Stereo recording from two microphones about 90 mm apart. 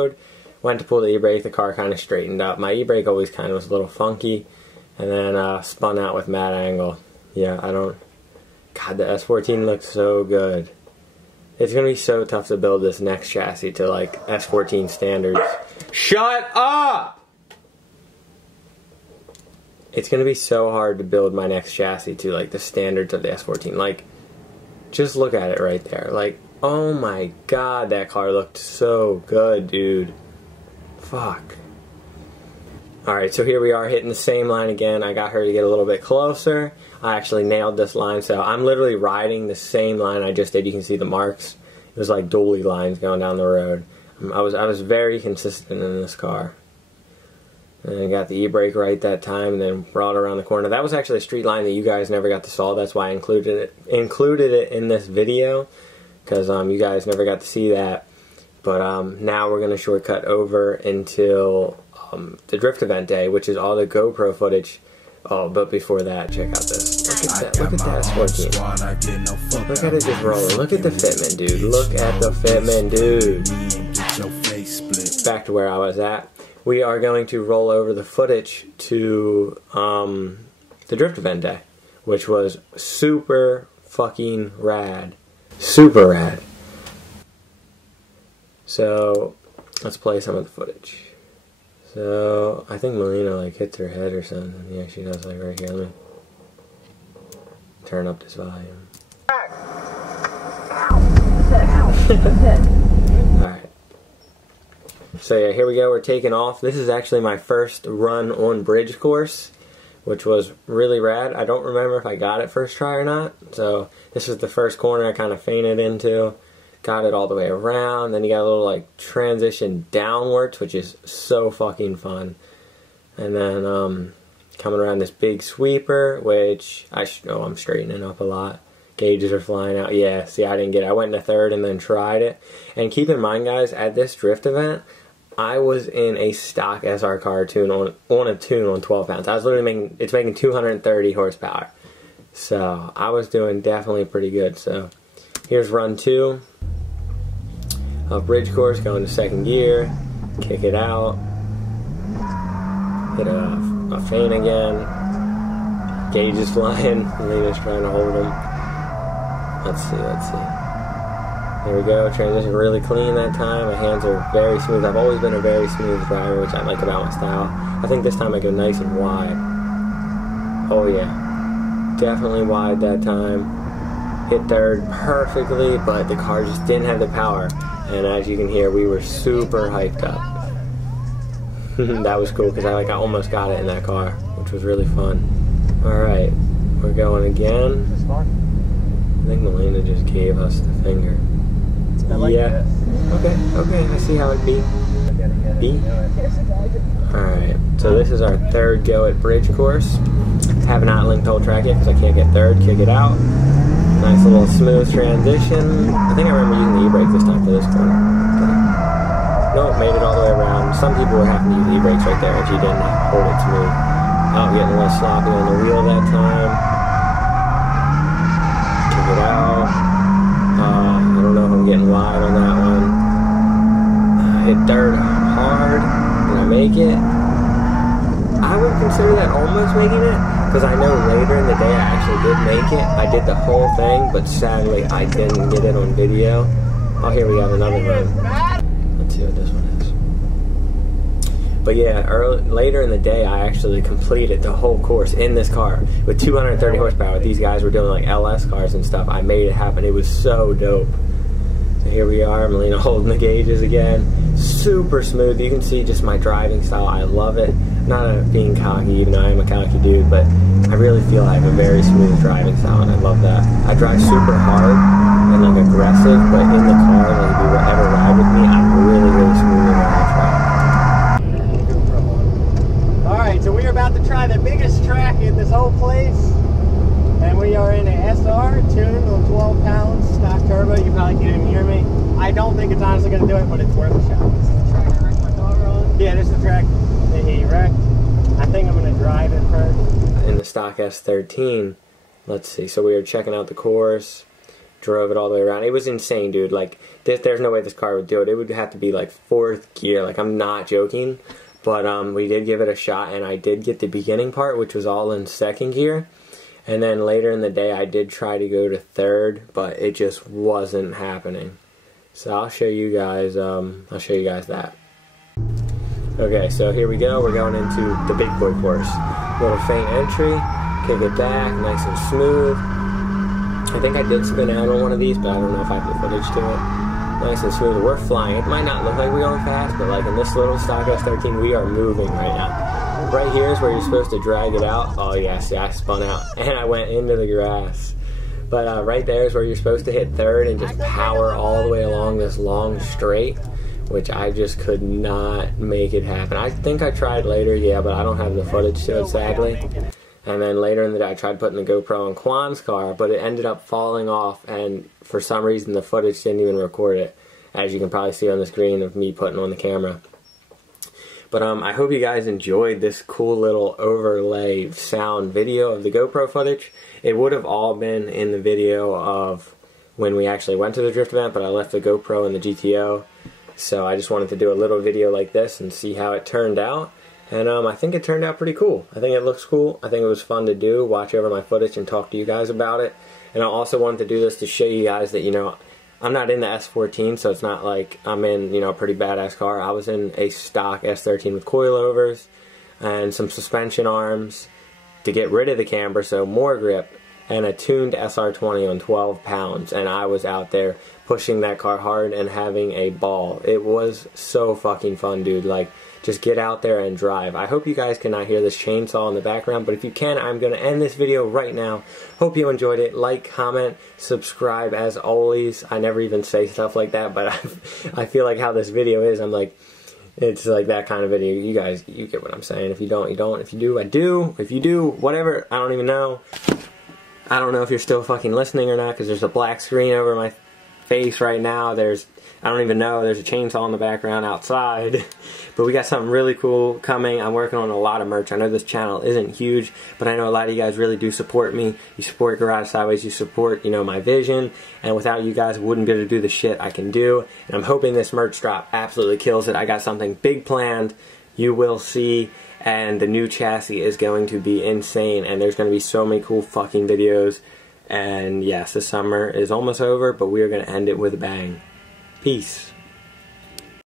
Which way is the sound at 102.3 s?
Centre (ahead or behind).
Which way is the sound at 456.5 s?
30° left (ahead or behind).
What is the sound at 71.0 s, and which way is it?
Speech, centre (ahead or behind).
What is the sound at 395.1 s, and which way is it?
Speech, 40° left (ahead or behind).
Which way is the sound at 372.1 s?
30° left (ahead or behind).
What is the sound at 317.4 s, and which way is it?
Speech, centre (ahead or behind).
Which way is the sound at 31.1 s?
35° left (ahead or behind).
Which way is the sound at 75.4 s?
40° left (ahead or behind).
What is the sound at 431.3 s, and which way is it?
Speech, 30° left (ahead or behind).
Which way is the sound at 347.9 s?
35° left (ahead or behind).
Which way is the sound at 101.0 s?
Centre (ahead or behind).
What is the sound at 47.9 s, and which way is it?
Speech, 40° left (ahead or behind).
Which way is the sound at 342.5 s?
30° left (ahead or behind).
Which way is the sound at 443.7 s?
35° left (ahead or behind).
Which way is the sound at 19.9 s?
30° left (ahead or behind).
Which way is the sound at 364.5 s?
45° left (ahead or behind).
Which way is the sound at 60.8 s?
35° left (ahead or behind).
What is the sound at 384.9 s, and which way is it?
Speech, 30° left (ahead or behind).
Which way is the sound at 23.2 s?
35° left (ahead or behind).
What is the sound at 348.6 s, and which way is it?
Speech, 35° left (ahead or behind).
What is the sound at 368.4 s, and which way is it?
Speech, 35° left (ahead or behind).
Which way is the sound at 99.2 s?
60° left (ahead or behind).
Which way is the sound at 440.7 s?
25° left (ahead or behind).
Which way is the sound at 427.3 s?
25° left (ahead or behind).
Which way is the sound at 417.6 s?
30° left (ahead or behind).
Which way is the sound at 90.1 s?
35° left (ahead or behind).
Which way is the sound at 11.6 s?
35° left (ahead or behind).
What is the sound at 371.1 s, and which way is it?
Speech, 40° left (ahead or behind).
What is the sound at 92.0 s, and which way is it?
Speech, 40° left (ahead or behind).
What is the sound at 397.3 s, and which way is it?
Speech, 40° left (ahead or behind).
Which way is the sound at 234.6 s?
Centre (ahead or behind).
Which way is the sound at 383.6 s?
25° left (ahead or behind).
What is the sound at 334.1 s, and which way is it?
Speech, 45° left (ahead or behind).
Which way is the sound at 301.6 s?
30° left (ahead or behind).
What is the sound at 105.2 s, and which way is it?
Speech, 40° left (ahead or behind).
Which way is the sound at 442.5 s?
25° left (ahead or behind).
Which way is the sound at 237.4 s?
Centre (ahead or behind).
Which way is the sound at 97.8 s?
40° left (ahead or behind).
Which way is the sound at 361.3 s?
35° left (ahead or behind).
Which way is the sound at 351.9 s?
50° left (ahead or behind).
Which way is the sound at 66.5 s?
Centre (ahead or behind).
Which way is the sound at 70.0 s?
Centre (ahead or behind).